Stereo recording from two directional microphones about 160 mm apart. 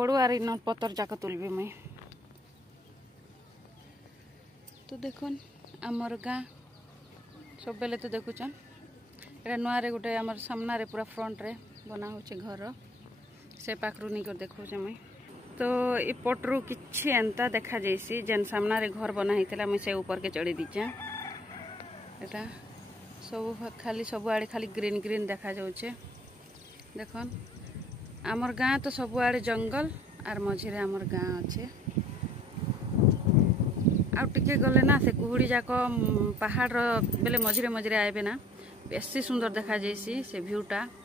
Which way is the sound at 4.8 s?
Centre (ahead or behind).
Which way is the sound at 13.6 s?
10° right (ahead or behind).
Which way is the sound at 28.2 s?
5° right (ahead or behind).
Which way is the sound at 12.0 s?
20° right (ahead or behind).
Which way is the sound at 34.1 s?
15° right (ahead or behind).